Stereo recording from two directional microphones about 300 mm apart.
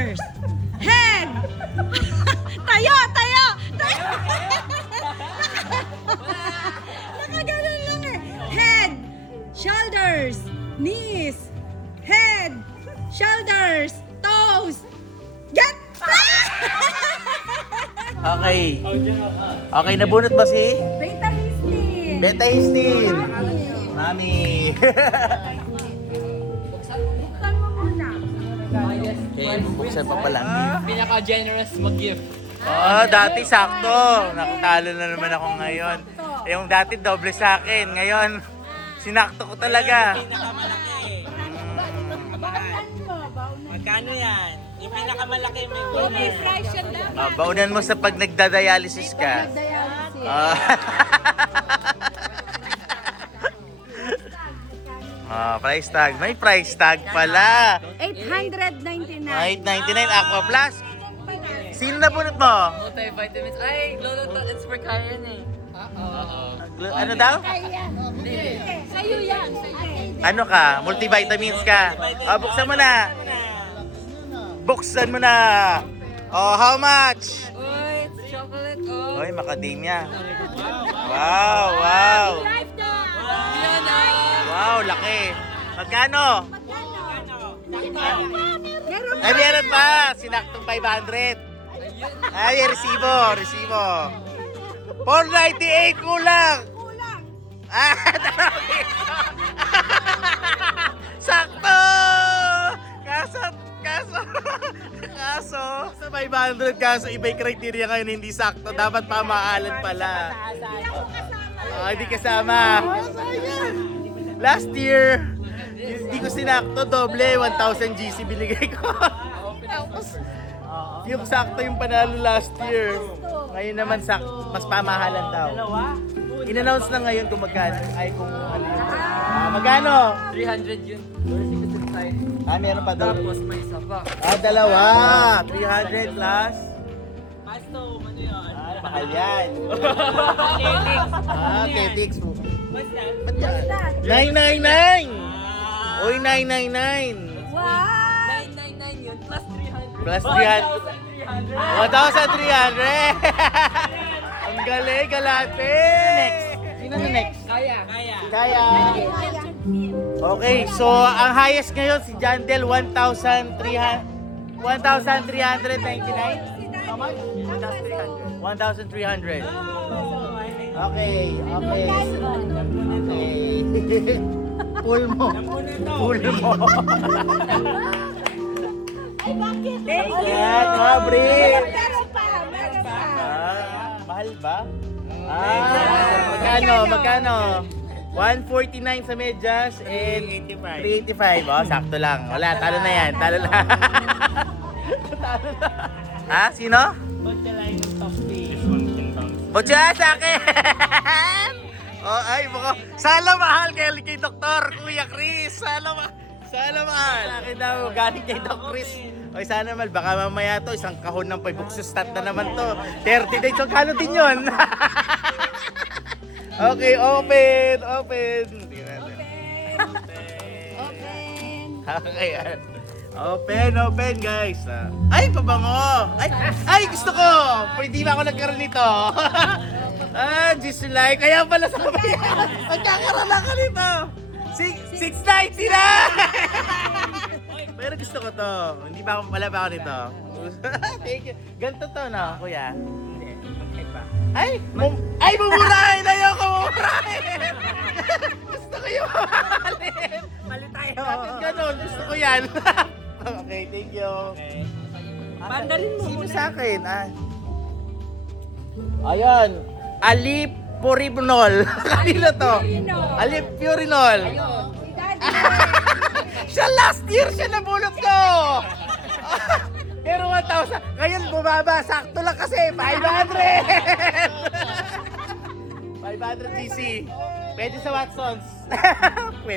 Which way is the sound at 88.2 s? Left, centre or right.
Centre.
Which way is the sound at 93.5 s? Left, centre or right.
Centre.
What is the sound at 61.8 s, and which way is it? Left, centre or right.
A man's voice, centre.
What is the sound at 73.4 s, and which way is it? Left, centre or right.
Music, right.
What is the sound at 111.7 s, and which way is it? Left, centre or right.
Speech, centre.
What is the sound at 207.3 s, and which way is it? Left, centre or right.
Speech, centre.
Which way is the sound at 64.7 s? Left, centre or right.
Centre.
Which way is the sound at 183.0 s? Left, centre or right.
Right.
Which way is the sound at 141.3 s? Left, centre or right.
Centre.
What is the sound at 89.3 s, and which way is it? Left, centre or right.
Speech, centre.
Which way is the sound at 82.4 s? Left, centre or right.
Right.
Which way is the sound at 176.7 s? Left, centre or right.
Right.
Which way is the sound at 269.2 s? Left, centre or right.
Centre.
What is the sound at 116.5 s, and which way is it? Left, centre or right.
Speech, centre.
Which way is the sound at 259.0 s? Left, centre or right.
Centre.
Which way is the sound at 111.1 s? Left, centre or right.
Right.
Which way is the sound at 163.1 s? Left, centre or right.
Centre.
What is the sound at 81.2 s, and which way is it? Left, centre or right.
Speech, centre.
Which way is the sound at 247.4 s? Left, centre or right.
Right.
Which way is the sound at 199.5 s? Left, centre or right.
Centre.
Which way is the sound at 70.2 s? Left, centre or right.
Centre.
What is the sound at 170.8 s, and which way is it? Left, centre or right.
Speech, centre.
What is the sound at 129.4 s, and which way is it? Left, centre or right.
Speech, centre.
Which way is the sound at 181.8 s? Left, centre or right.
Right.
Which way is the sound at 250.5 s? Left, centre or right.
Centre.